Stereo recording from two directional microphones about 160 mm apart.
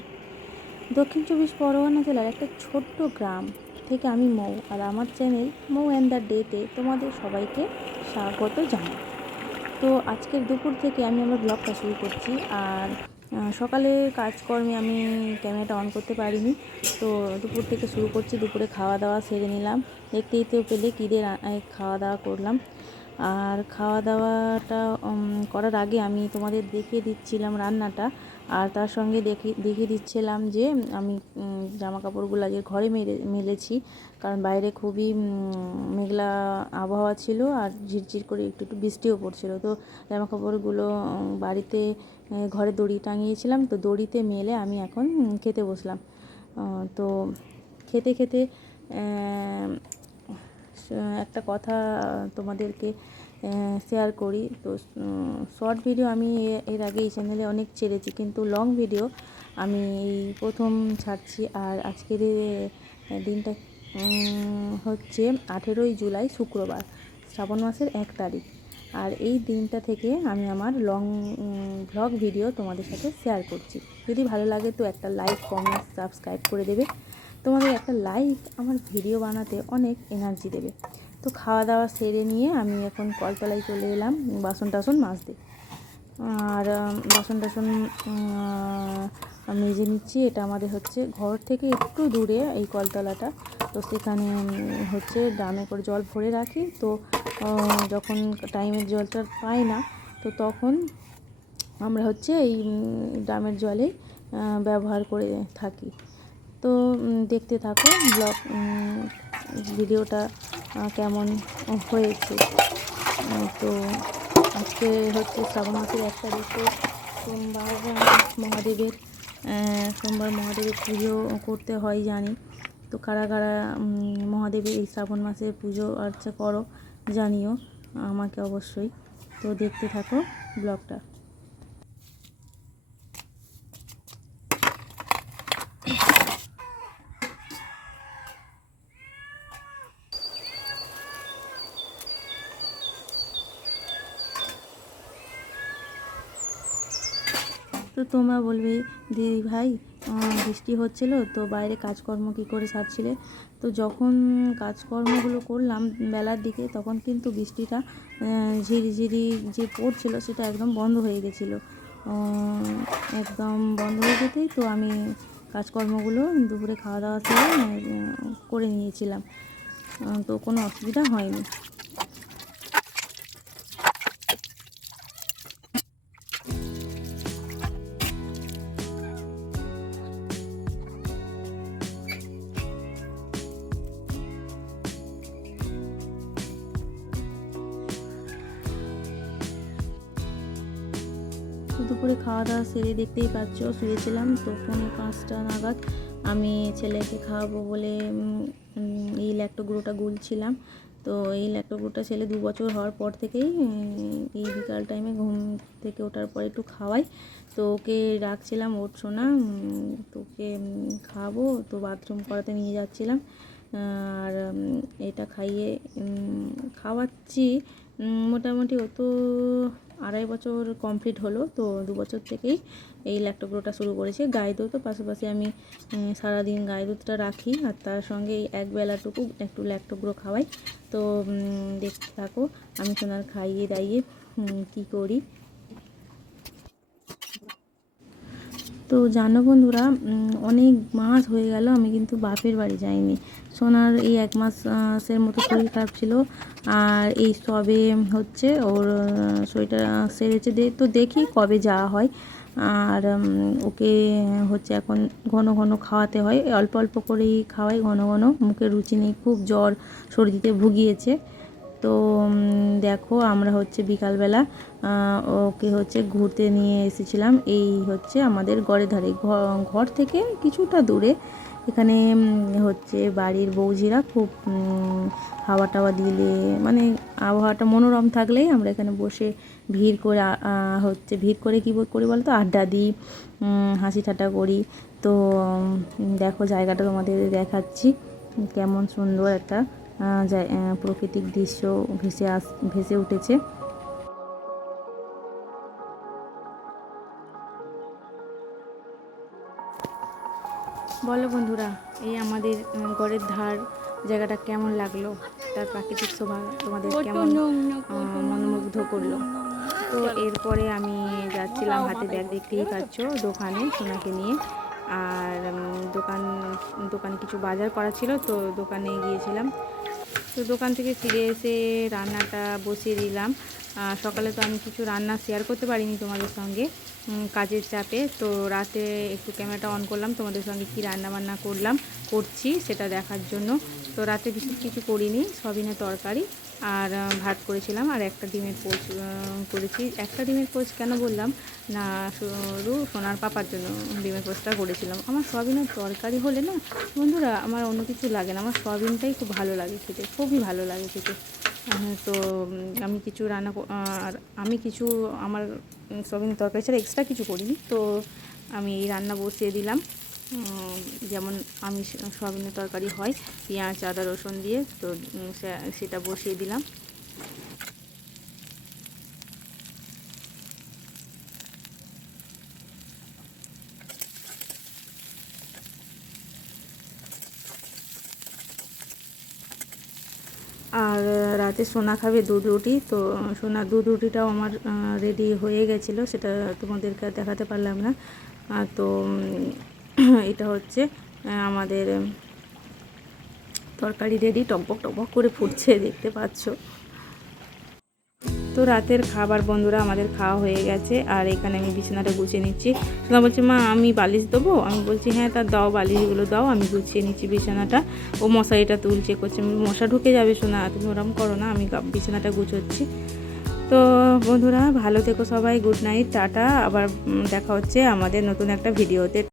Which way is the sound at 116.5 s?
10° left (ahead or behind).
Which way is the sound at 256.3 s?
20° left (ahead or behind).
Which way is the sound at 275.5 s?
20° left (ahead or behind).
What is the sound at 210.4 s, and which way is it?
Speech, 20° left (ahead or behind).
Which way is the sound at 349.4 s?
Centre (ahead or behind).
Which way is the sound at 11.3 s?
Centre (ahead or behind).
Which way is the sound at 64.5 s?
15° left (ahead or behind).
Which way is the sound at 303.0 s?
Centre (ahead or behind).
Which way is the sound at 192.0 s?
25° left (ahead or behind).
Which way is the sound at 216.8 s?
25° left (ahead or behind).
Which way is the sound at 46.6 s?
15° left (ahead or behind).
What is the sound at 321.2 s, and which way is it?
Speech, 5° left (ahead or behind).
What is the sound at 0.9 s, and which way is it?
Speech, 15° left (ahead or behind).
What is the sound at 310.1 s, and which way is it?
Speech, 5° left (ahead or behind).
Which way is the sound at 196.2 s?
25° left (ahead or behind).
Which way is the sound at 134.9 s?
5° right (ahead or behind).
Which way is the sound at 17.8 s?
15° left (ahead or behind).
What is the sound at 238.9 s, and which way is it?
Speech, 20° left (ahead or behind).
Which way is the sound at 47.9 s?
25° left (ahead or behind).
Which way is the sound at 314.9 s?
5° left (ahead or behind).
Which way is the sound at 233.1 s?
25° left (ahead or behind).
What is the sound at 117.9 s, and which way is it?
A woman's voice, 15° left (ahead or behind).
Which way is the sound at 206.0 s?
30° left (ahead or behind).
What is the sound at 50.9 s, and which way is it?
Speech, 20° left (ahead or behind).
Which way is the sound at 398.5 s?
15° left (ahead or behind).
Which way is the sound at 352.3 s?
Centre (ahead or behind).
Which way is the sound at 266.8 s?
20° left (ahead or behind).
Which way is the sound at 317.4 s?
5° left (ahead or behind).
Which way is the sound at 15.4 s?
15° left (ahead or behind).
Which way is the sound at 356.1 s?
15° left (ahead or behind).